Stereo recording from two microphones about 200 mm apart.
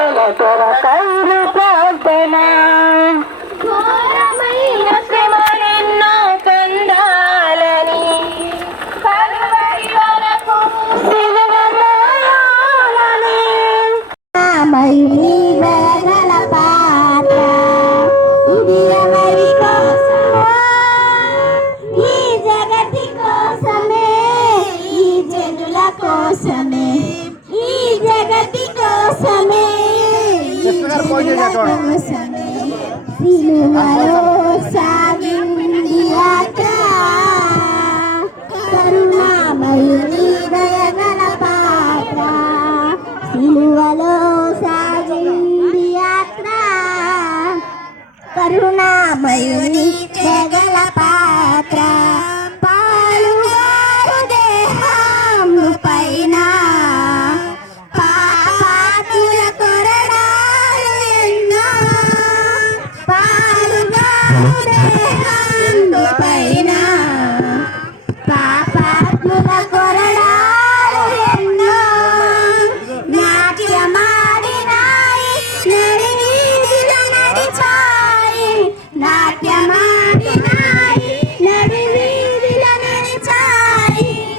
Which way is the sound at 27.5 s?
25° left (ahead or behind).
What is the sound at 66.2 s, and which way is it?
Music, 30° left (ahead or behind).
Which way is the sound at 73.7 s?
30° left (ahead or behind).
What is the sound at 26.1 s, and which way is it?
Music, 25° left (ahead or behind).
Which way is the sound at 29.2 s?
30° left (ahead or behind).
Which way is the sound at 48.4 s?
10° left (ahead or behind).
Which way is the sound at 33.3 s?
40° left (ahead or behind).